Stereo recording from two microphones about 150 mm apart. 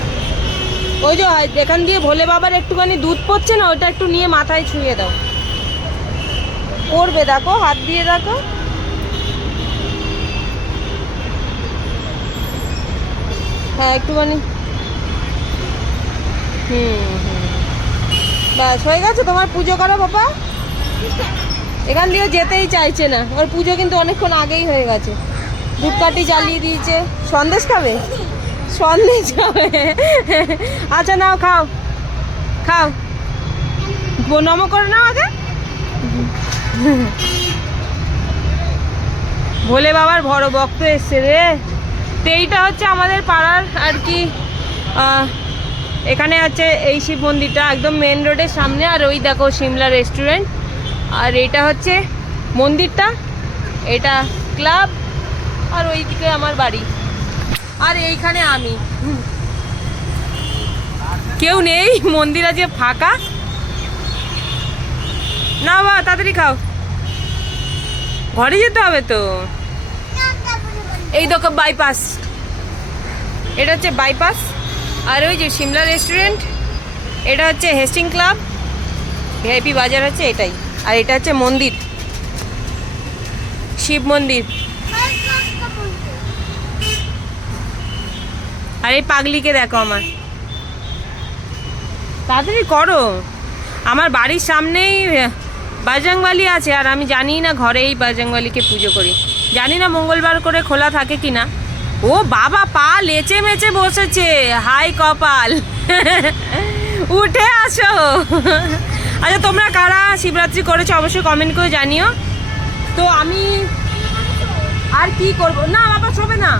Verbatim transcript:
ওই যে এখান দিয়ে ভোলে বাবার একটুখানি দুধ পড়ছে না, ওটা একটু নিয়ে মাথায় ছুঁয়ে দাও। পড়বে, দেখো হাত দিয়ে দেখো। হ্যাঁ একটুখানি, হুম হুম ব্যাস হয়ে গেছে তোমার পুজো করো বাবা। এখান দিয়ে যেতেই চাইছে না, ওর পুজো কিন্তু অনেকক্ষণ আগেই হয়ে গেছে। ধূপকাঠি জ্বালিয়ে দিয়েছে। সন্দেশ খাবে? সন্দেশ খাবে, আচ্ছা নাও খাও খাও, নম করে নাও আগে। ভোলে বাবার বড় ভক্ত এসছে রে। তো এইটা হচ্ছে আমাদের পাড়ার আর কি, এখানে আছে এই শিব মন্দিরটা একদম মেন রোডের সামনে। আর ওই দেখো সিমলা রেস্টুরেন্ট। আর এটা হচ্ছে মন্দিরটা, এটা ক্লাব, আর ওইদিকে আমার বাড়ি, আর এইখানে আমি। কেউ নেই, মন্দির আছে ফাঁকা। না বা তাড়াতাড়ি খাও, ঘরে যেতে হবে তো। এই দেখো বাইপাস, এটা হচ্ছে বাইপাস। আর ওই যে সিমলা রেস্টুরেন্ট, এটা হচ্ছে হেস্টিং ক্লাব, ভিআইপি বাজার হচ্ছে এটাই। আর এটা হচ্ছে মন্দির, শিব মন্দির। আর এই পাগলিকে দেখো আমার, তাড়াতাড়ি করো। আমার বাড়ির সামনেই বাজরংবালি আছে, আর আমি জানি না ঘরেই বাজরংবালিকে পুজো করি। জানি না মঙ্গলবার করে খোলা থাকে কি না। ও বাবা, পা লেচে মেচে বসেছে, হাই কপাল। উঠে আসো। আচ্ছা তোমরা কারা শিবরাত্রি করেছো অবশ্যই কমেন্ট করে জানিও। তো আমি আর কি করবো না, বাবা শোবে না।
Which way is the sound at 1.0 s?
35° left (ahead or behind).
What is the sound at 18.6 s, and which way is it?
Speech, 30° left (ahead or behind).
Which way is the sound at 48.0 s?
15° right (ahead or behind).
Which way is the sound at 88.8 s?
Centre (ahead or behind).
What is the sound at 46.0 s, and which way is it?
Speech, centre (ahead or behind).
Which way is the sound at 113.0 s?
35° left (ahead or behind).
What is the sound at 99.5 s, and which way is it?
Speech, 10° left (ahead or behind).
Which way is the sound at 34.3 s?
35° left (ahead or behind).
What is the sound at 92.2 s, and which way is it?
A woman's voice, 15° left (ahead or behind).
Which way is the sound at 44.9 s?
20° right (ahead or behind).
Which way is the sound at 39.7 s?
5° left (ahead or behind).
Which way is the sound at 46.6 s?
5° left (ahead or behind).